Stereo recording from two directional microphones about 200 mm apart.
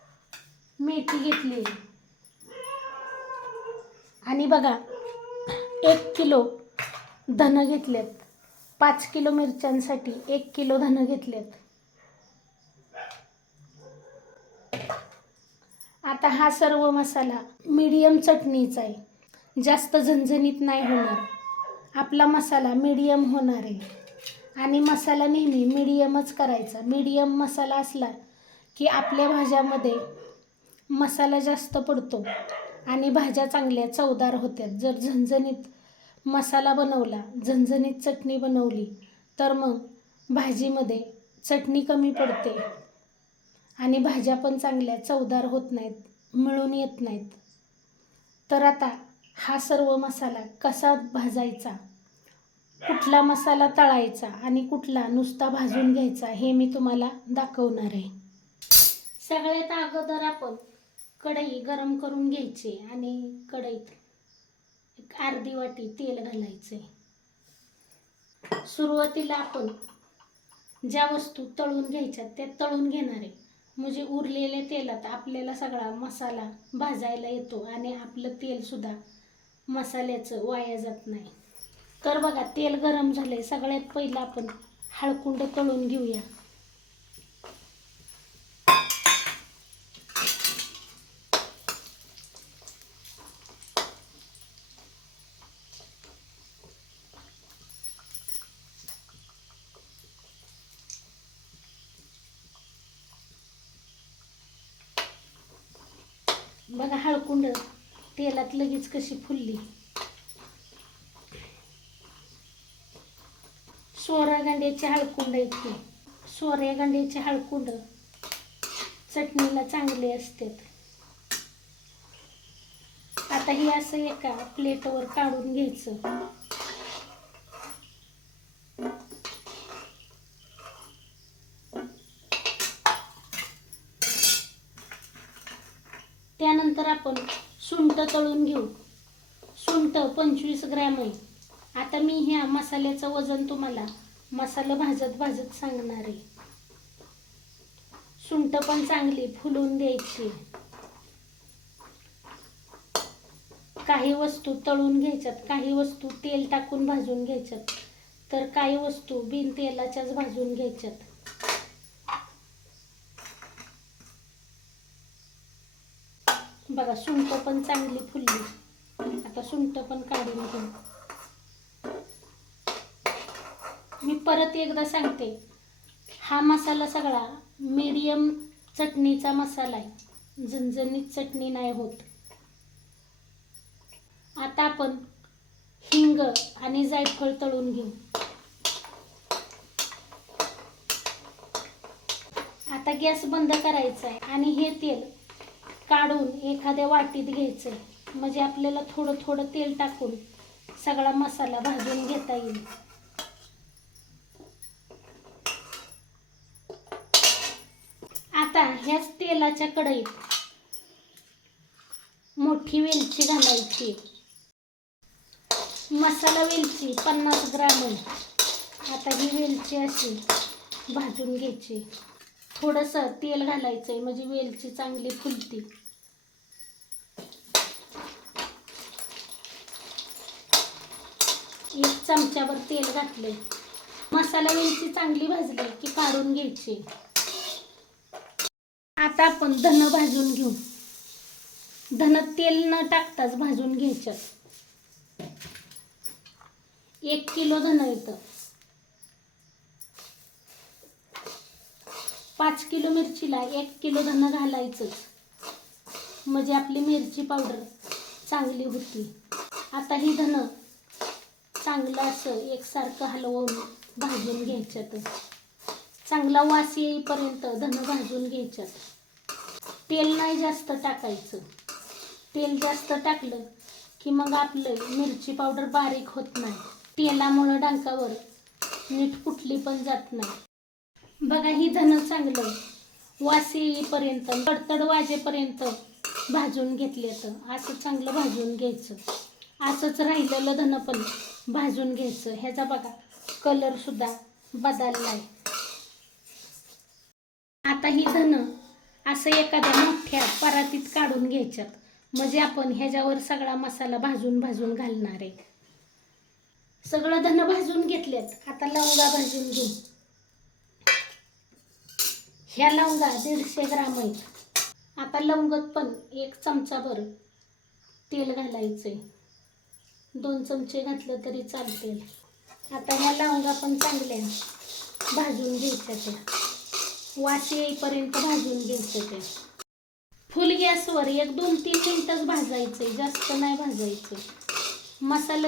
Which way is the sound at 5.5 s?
25° left (ahead or behind).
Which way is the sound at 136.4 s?
30° left (ahead or behind).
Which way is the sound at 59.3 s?
20° left (ahead or behind).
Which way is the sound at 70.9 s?
35° left (ahead or behind).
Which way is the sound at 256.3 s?
25° left (ahead or behind).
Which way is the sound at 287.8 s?
30° left (ahead or behind).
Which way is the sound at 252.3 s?
25° left (ahead or behind).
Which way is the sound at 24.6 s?
40° left (ahead or behind).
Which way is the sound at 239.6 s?
35° left (ahead or behind).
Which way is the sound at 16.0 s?
25° left (ahead or behind).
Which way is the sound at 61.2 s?
35° left (ahead or behind).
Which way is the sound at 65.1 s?
35° left (ahead or behind).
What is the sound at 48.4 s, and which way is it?
A woman's voice, 40° left (ahead or behind).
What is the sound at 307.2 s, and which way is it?
A woman's voice, 30° left (ahead or behind).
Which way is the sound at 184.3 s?
30° left (ahead or behind).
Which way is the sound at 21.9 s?
40° left (ahead or behind).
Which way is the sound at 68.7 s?
20° left (ahead or behind).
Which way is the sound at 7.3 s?
20° left (ahead or behind).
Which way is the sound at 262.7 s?
20° left (ahead or behind).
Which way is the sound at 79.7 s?
35° left (ahead or behind).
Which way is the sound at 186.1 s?
30° left (ahead or behind).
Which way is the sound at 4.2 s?
15° left (ahead or behind).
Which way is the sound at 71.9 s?
35° left (ahead or behind).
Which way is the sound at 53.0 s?
40° left (ahead or behind).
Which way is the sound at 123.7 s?
40° left (ahead or behind).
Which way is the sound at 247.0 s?
25° left (ahead or behind).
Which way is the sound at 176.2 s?
30° left (ahead or behind).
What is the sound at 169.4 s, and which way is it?
Speech, 35° left (ahead or behind).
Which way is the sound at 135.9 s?
10° left (ahead or behind).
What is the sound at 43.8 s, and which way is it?
A woman's voice, 45° left (ahead or behind).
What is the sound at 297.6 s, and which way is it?
A child's voice, 45° left (ahead or behind).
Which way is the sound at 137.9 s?
30° left (ahead or behind).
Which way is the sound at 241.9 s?
35° left (ahead or behind).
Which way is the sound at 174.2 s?
35° left (ahead or behind).